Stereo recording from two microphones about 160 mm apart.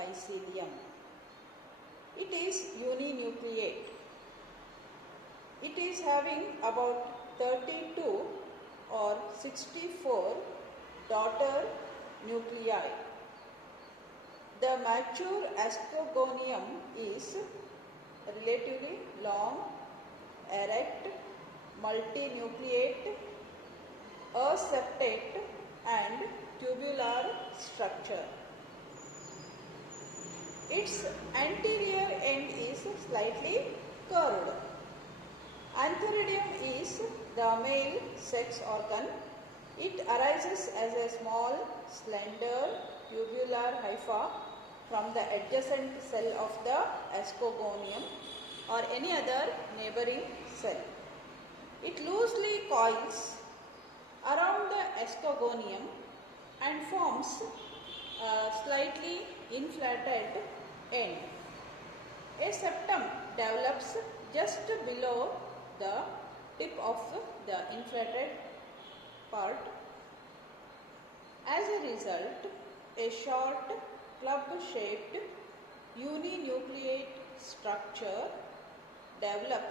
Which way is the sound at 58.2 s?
30° right (ahead or behind).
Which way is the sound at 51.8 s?
30° right (ahead or behind).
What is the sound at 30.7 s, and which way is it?
A woman's voice, 25° right (ahead or behind).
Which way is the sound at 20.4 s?
25° right (ahead or behind).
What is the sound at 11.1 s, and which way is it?
A woman's voice, 30° right (ahead or behind).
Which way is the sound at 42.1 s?
25° right (ahead or behind).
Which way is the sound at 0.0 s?
25° right (ahead or behind).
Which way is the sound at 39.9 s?
25° right (ahead or behind).